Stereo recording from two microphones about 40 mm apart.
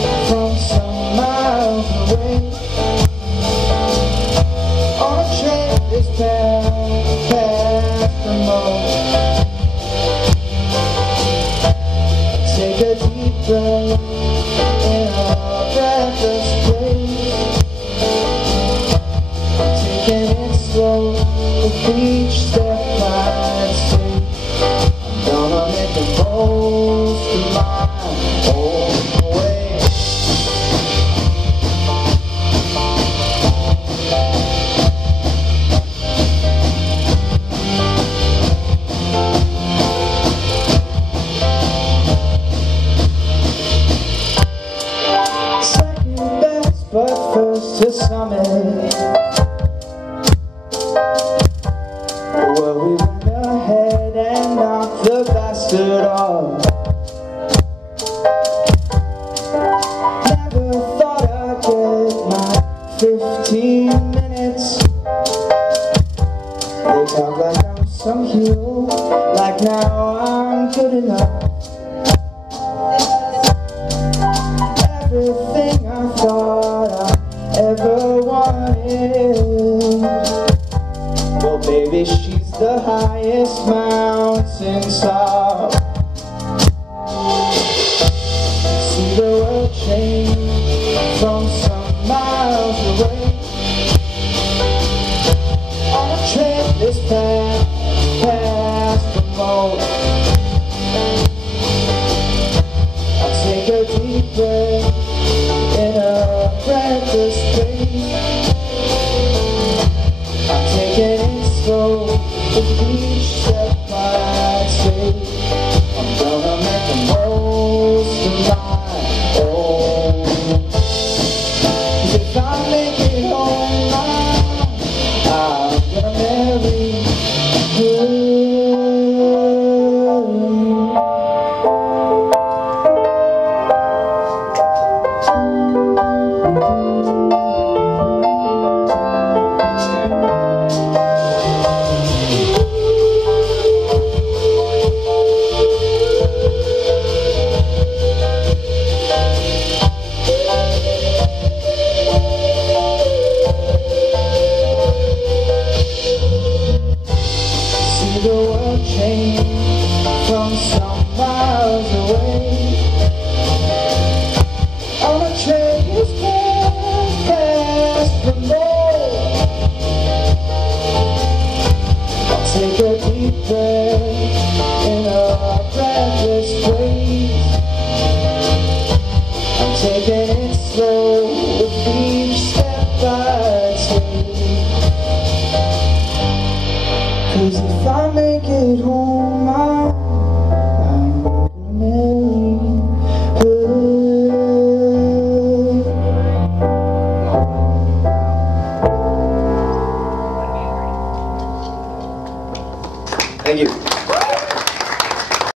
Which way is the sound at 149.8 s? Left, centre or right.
Centre.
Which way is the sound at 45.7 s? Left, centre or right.
Centre.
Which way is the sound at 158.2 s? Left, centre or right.
Centre.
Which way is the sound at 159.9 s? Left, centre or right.
Centre.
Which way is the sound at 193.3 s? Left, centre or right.
Centre.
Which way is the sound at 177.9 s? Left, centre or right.
Centre.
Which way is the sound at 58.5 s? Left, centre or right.
Centre.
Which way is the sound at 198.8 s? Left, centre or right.
Centre.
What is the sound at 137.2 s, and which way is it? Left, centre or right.
Music, left.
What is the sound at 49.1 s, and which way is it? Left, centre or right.
Music, left.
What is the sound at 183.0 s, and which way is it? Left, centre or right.
Music, centre.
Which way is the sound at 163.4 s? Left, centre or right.
Centre.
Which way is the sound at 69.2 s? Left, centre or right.
Centre.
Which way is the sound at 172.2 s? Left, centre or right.
Centre.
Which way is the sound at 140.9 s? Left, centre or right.
Centre.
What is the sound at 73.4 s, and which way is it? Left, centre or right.
Music, centre.